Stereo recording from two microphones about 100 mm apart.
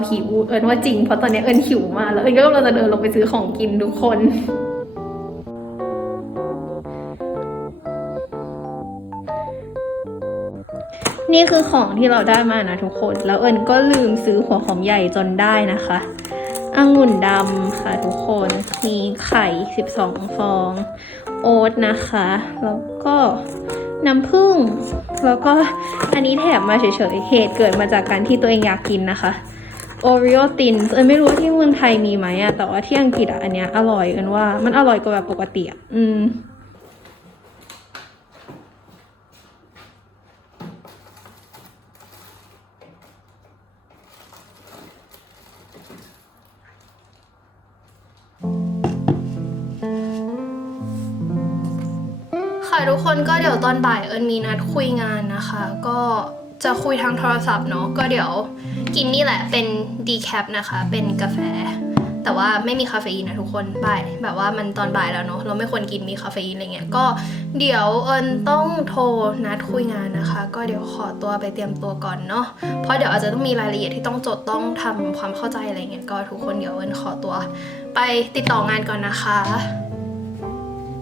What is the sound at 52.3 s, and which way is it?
Speech, centre (ahead or behind).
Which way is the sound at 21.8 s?
20° right (ahead or behind).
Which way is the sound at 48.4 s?
5° left (ahead or behind).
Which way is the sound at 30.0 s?
75° left (ahead or behind).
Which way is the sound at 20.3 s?
70° left (ahead or behind).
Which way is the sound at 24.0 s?
15° right (ahead or behind).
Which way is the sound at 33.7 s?
70° left (ahead or behind).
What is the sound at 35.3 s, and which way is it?
A woman's voice, 20° right (ahead or behind).